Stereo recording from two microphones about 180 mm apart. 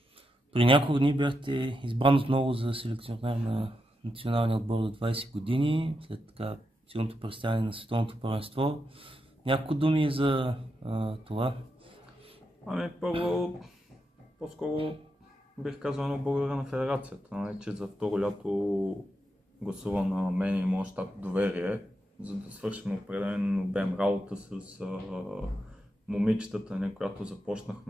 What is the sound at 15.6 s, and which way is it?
Speech, 5° right (ahead or behind).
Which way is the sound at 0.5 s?
30° right (ahead or behind).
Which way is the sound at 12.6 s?
Centre (ahead or behind).